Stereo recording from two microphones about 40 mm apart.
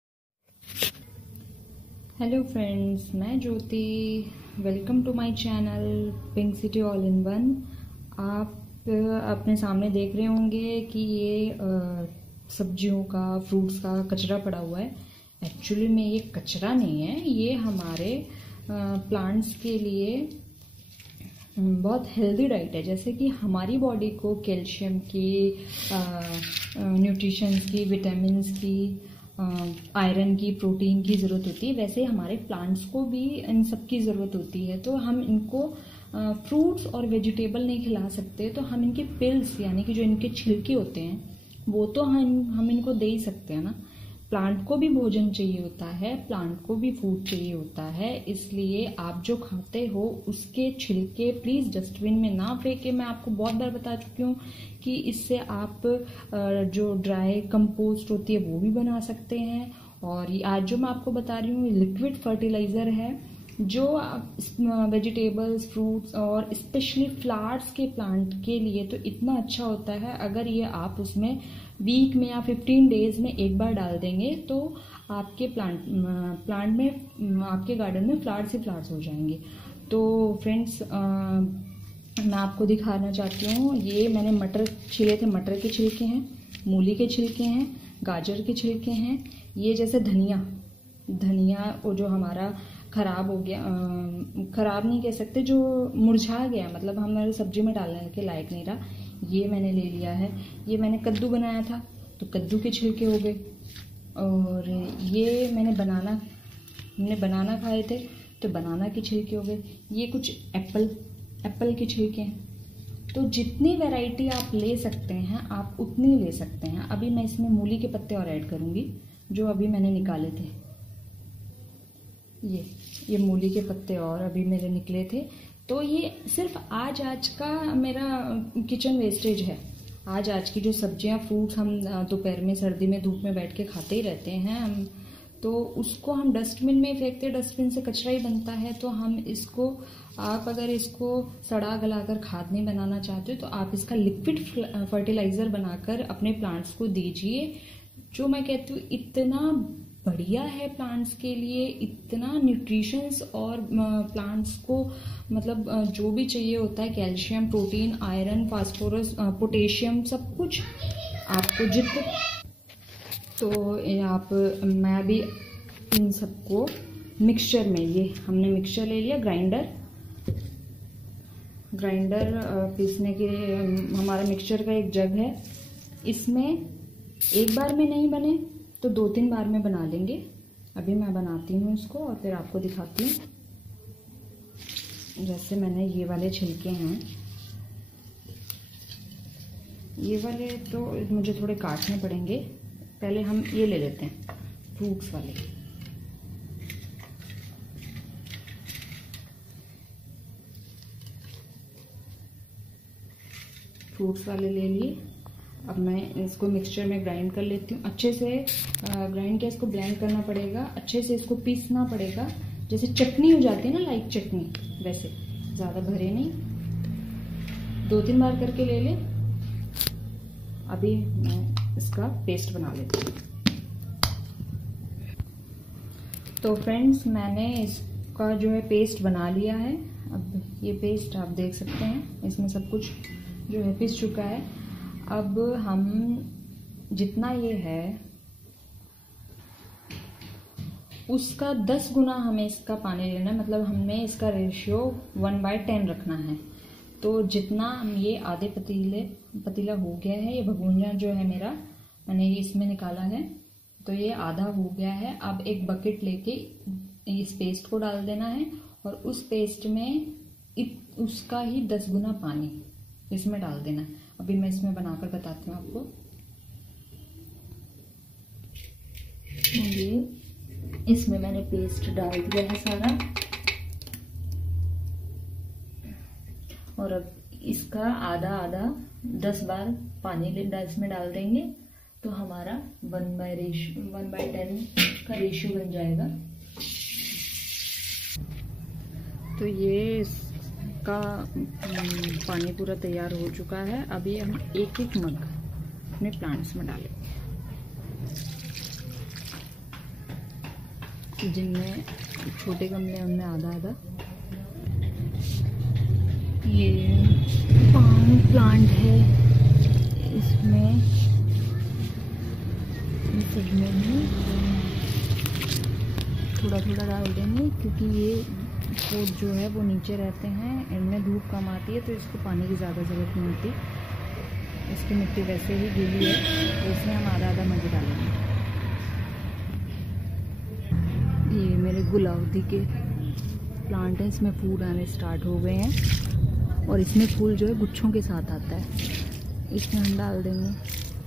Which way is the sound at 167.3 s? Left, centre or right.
Centre.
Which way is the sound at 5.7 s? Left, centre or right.
Centre.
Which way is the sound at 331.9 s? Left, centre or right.
Right.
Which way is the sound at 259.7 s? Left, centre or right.
Centre.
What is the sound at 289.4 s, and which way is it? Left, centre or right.
Speech, centre.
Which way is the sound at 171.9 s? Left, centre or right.
Centre.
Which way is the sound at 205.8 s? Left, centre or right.
Centre.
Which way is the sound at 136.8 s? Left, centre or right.
Centre.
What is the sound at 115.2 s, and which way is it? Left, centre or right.
A woman's voice, centre.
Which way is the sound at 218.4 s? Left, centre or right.
Right.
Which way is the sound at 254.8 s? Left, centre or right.
Centre.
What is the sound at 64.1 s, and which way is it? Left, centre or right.
A woman's voice, centre.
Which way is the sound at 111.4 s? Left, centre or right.
Centre.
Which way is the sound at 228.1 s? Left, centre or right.
Centre.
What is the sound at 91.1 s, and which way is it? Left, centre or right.
A woman's voice, centre.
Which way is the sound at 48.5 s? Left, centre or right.
Centre.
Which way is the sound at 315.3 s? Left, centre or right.
Centre.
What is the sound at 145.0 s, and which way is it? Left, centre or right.
Speech, centre.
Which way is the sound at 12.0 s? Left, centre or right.
Centre.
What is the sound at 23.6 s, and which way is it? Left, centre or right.
A woman's voice, centre.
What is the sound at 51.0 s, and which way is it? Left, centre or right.
A woman's voice, centre.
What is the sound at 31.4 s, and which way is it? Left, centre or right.
A woman's voice, centre.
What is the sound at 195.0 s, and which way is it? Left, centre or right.
A woman's voice, centre.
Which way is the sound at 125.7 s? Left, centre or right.
Centre.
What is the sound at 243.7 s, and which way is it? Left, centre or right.
Speech, left.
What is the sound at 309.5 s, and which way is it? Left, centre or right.
Vehicle, right.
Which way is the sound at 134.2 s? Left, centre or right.
Centre.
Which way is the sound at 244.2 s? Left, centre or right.
Centre.